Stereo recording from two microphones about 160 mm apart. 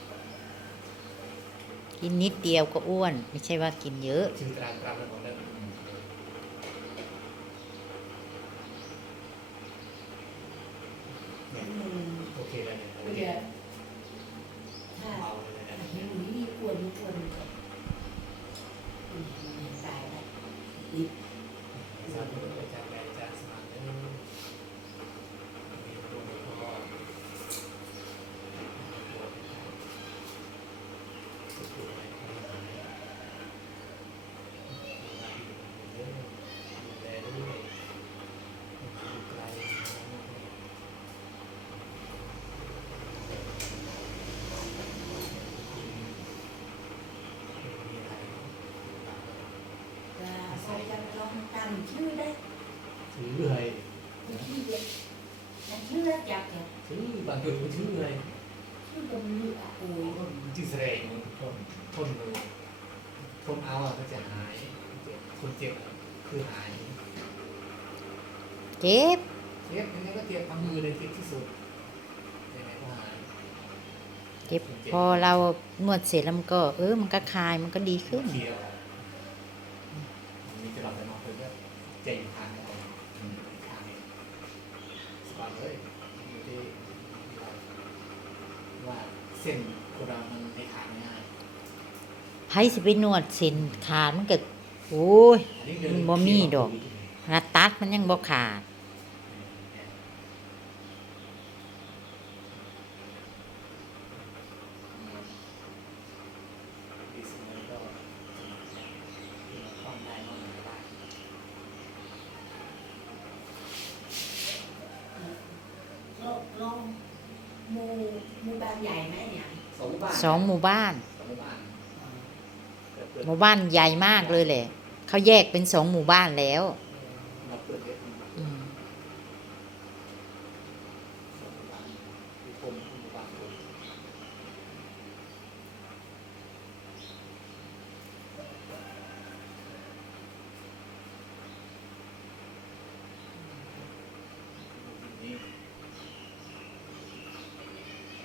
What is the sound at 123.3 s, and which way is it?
A man's voice, 15° right (ahead or behind).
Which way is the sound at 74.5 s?
15° right (ahead or behind).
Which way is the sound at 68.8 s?
20° right (ahead or behind).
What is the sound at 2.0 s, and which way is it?
Speech, 5° right (ahead or behind).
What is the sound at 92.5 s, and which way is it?
A woman's voice, 15° right (ahead or behind).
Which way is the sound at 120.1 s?
20° right (ahead or behind).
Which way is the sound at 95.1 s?
15° right (ahead or behind).